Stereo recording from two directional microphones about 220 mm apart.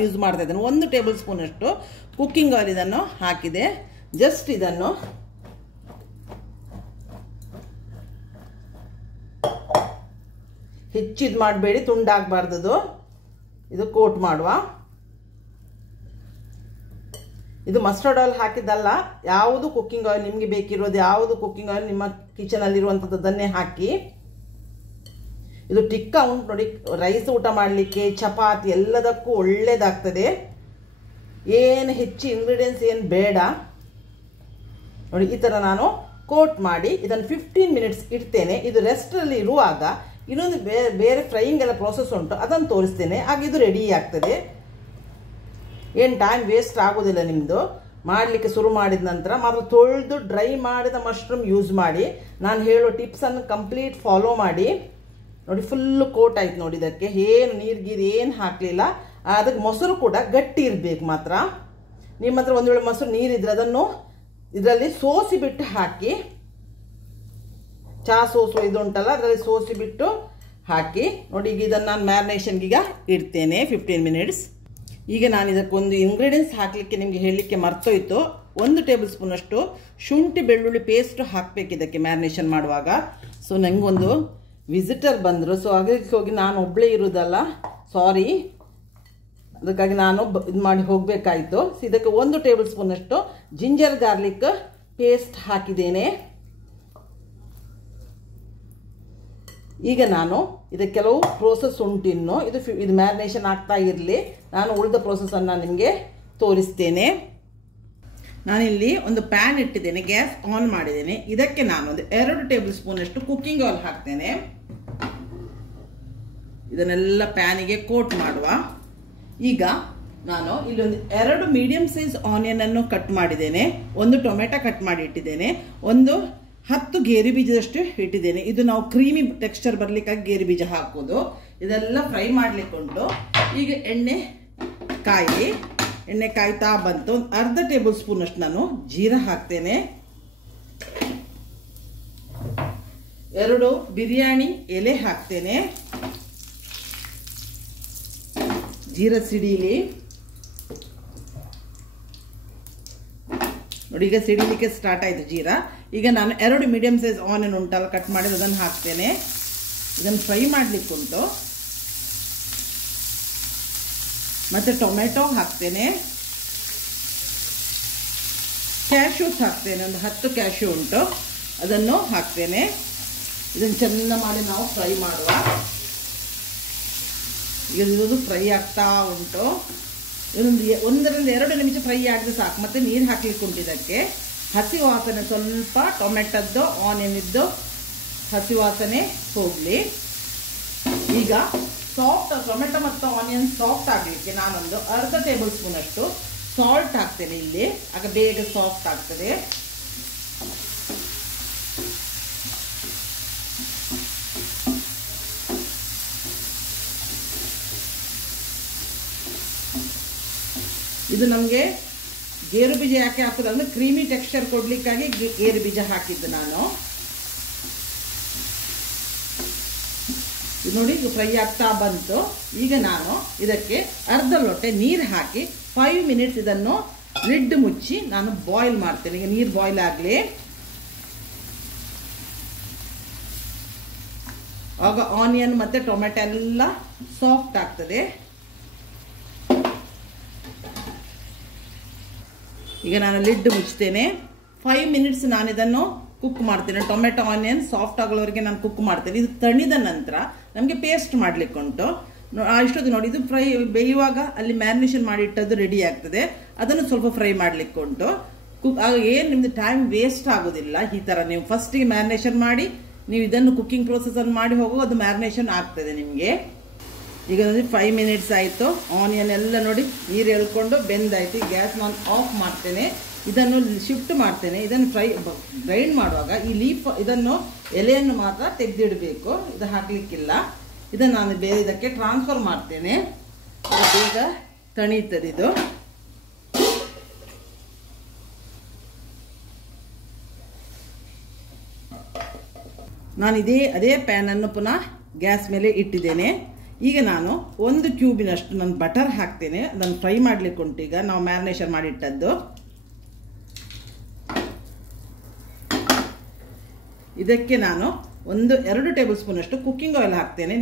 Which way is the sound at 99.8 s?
25° left (ahead or behind).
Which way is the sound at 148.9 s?
50° right (ahead or behind).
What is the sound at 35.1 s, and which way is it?
A woman's voice, 15° left (ahead or behind).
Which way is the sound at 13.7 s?
10° left (ahead or behind).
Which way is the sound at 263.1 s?
40° right (ahead or behind).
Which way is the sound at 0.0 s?
40° left (ahead or behind).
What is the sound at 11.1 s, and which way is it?
Speech, 10° left (ahead or behind).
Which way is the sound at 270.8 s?
50° right (ahead or behind).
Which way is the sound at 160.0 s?
50° right (ahead or behind).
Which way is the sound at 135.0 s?
45° right (ahead or behind).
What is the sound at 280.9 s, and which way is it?
Speech, 50° right (ahead or behind).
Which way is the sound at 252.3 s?
40° right (ahead or behind).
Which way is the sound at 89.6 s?
25° left (ahead or behind).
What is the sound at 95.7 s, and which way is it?
Speech, 25° left (ahead or behind).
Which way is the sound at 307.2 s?
50° right (ahead or behind).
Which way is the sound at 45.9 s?
15° left (ahead or behind).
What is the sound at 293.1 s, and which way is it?
Speech, 40° right (ahead or behind).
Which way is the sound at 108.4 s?
40° right (ahead or behind).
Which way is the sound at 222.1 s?
55° right (ahead or behind).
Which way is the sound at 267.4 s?
40° right (ahead or behind).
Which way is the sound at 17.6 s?
10° left (ahead or behind).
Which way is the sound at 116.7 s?
45° right (ahead or behind).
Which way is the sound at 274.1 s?
50° right (ahead or behind).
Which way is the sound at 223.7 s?
50° right (ahead or behind).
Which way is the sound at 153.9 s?
45° right (ahead or behind).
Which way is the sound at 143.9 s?
45° right (ahead or behind).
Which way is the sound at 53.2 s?
10° left (ahead or behind).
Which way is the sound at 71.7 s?
30° left (ahead or behind).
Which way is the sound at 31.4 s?
15° left (ahead or behind).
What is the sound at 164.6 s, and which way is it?
Speech, 45° right (ahead or behind).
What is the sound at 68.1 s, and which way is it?
Speech, 20° left (ahead or behind).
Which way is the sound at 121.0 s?
45° right (ahead or behind).